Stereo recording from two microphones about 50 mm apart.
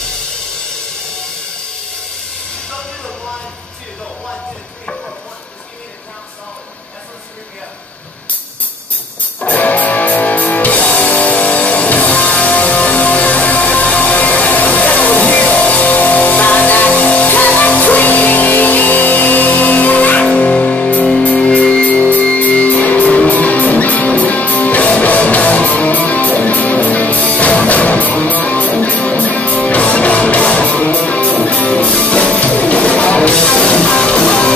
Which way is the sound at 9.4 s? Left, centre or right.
Left.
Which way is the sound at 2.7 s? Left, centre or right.
Centre.